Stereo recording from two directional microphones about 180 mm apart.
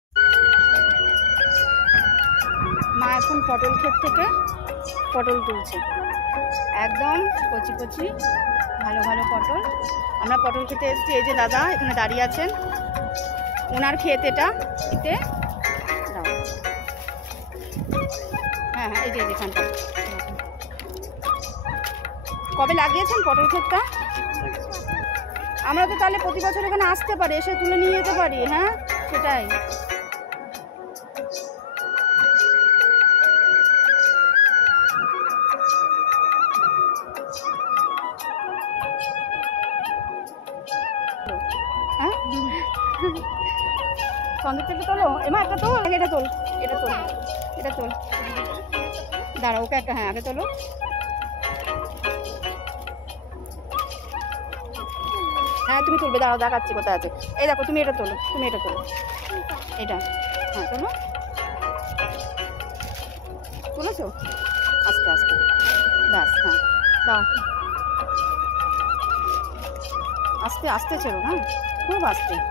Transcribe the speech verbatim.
মা এখন পটল ক্ষেত থেকে পটল তুলছে, একদম কচি কচি ভালো ভালো পটল। আমরা পটল খেতে এসেছি, এই যে দাদা এখানে দাঁড়িয়ে আছেন, ওনার ক্ষেত এটা। এতে হ্যাঁ হ্যাঁ এই যে এখানটা। কবে লাগিয়েছেন পটল ক্ষেতটা? আমরা তো তাহলে প্রতি বছর এখানে আসতে পারি, এসে তুলে নিয়ে যেতে পারি। হ্যাঁ সেটাই। হ্যাঁ সন্ধ্যে থেকে তোলো এমা, একটা তোল, এটা তোল, এটা তোল, এটা তোল, দাঁড়া ওকে একটা, হ্যাঁ আগে তোলো। হ্যাঁ তুমি তুলবে, দাঁড়াও দেখাচ্ছি কোথায় আছে। এই দেখো তুমি এটা তোলো, তুমি এটা তোলো, এটা হ্যাঁ তোলো, তুলেছো আস্তে আস্তে, ব্যাস হ্যাঁ দাও, আস্তে আস্তে ছেড়ো, হ্যাঁ খুব আস্তে।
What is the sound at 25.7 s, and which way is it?
Speech, 10° right (ahead or behind).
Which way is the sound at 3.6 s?
40° left (ahead or behind).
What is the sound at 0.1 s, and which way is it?
Music, 50° left (ahead or behind).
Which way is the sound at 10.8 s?
5° right (ahead or behind).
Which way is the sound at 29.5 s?
40° left (ahead or behind).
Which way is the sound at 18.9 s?
40° left (ahead or behind).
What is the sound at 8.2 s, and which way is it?
Music, 40° left (ahead or behind).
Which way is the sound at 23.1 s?
40° left (ahead or behind).